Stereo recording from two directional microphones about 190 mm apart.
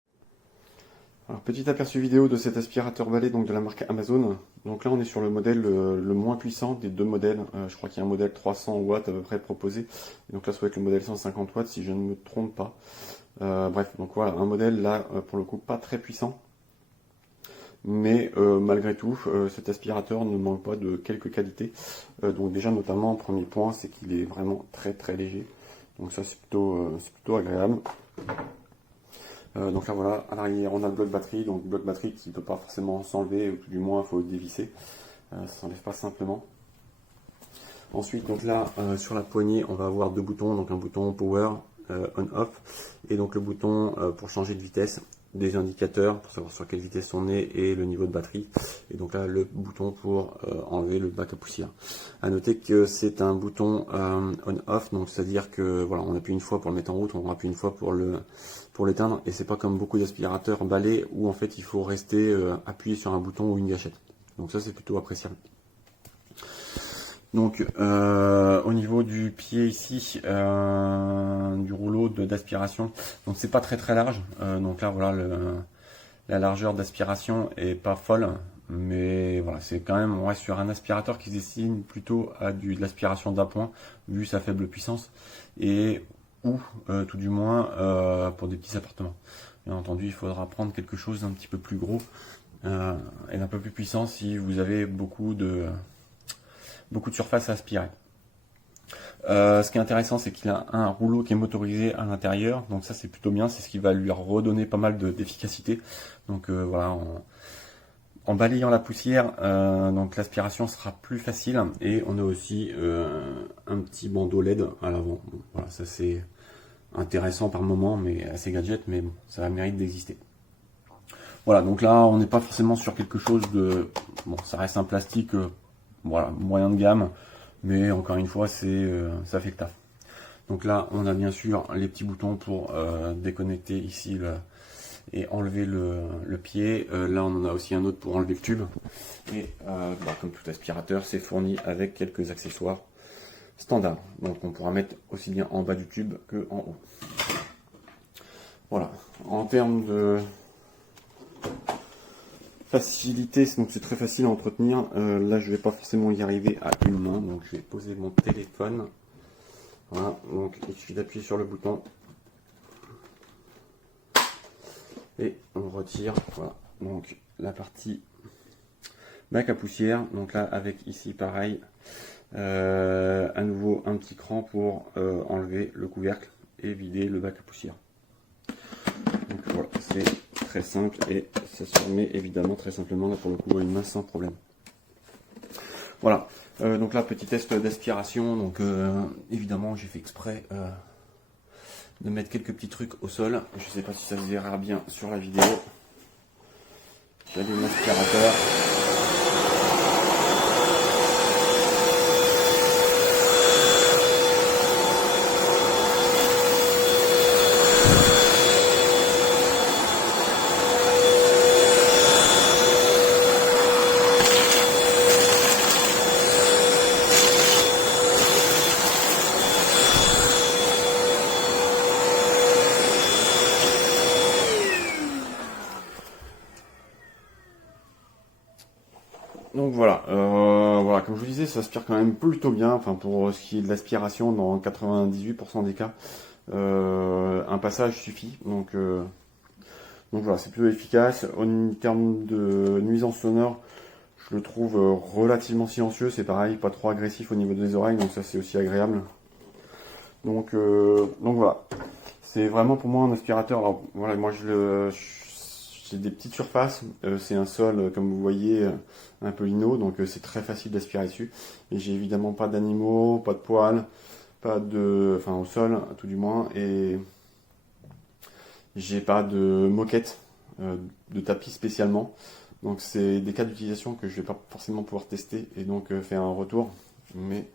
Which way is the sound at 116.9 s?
5° right (ahead or behind).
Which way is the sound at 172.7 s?
10° left (ahead or behind).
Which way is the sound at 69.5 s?
10° right (ahead or behind).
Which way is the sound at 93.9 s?
5° right (ahead or behind).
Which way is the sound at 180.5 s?
20° right (ahead or behind).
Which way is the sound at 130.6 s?
5° right (ahead or behind).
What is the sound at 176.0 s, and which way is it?
Speech, 20° right (ahead or behind).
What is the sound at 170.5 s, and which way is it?
Speech, 25° right (ahead or behind).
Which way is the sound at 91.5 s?
10° left (ahead or behind).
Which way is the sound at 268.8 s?
Centre (ahead or behind).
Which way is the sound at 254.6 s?
5° right (ahead or behind).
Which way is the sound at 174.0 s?
20° right (ahead or behind).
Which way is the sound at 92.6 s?
15° right (ahead or behind).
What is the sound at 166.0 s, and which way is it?
Speech, 20° right (ahead or behind).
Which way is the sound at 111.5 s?
10° right (ahead or behind).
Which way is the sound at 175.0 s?
15° left (ahead or behind).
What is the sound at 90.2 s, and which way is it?
Speech, centre (ahead or behind).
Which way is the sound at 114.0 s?
Centre (ahead or behind).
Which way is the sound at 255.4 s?
Centre (ahead or behind).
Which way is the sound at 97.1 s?
5° right (ahead or behind).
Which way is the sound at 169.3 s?
15° right (ahead or behind).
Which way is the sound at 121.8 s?
10° right (ahead or behind).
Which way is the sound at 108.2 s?
5° right (ahead or behind).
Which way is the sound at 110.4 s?
10° left (ahead or behind).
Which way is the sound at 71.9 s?
5° right (ahead or behind).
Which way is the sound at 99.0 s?
Centre (ahead or behind).